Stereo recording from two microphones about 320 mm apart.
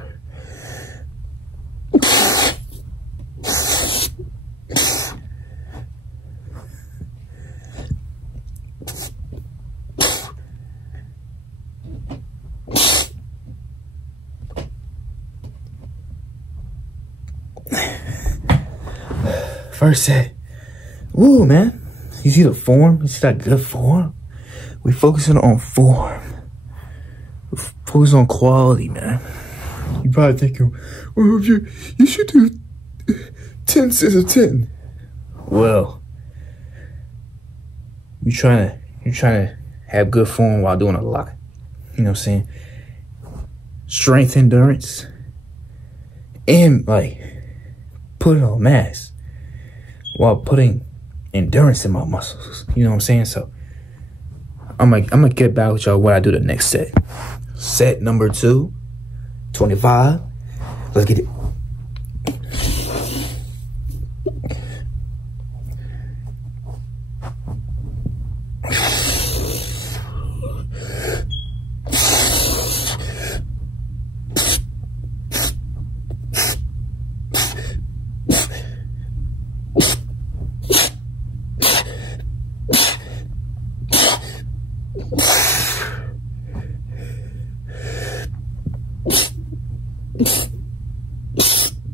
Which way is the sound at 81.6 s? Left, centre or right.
Centre.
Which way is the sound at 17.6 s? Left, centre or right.
Centre.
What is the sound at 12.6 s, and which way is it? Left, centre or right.
Spray, centre.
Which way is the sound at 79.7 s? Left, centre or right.
Centre.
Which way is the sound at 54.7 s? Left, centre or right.
Centre.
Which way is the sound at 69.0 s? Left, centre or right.
Centre.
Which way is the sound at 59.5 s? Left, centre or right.
Centre.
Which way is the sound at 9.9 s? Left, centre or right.
Centre.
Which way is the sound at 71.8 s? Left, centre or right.
Centre.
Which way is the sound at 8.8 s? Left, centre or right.
Centre.